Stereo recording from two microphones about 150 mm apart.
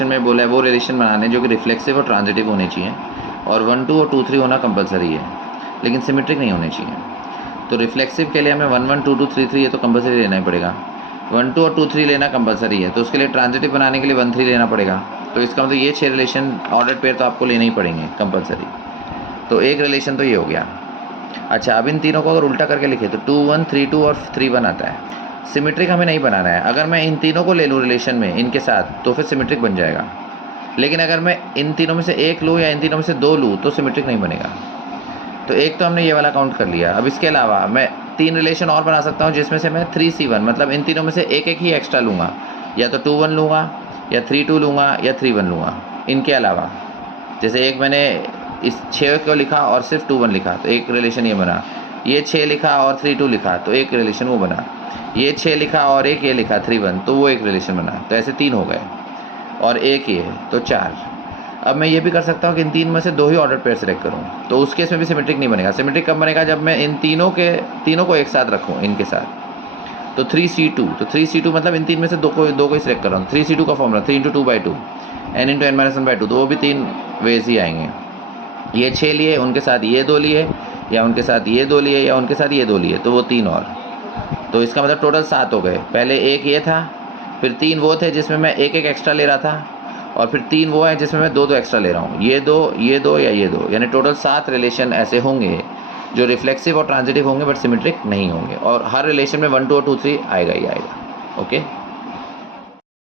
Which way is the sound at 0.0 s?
50° right (ahead or behind).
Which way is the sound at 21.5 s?
55° right (ahead or behind).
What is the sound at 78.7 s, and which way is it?
Speech, 50° right (ahead or behind).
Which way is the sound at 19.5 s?
55° right (ahead or behind).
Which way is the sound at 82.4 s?
50° right (ahead or behind).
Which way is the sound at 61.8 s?
50° right (ahead or behind).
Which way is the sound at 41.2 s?
50° right (ahead or behind).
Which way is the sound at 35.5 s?
55° right (ahead or behind).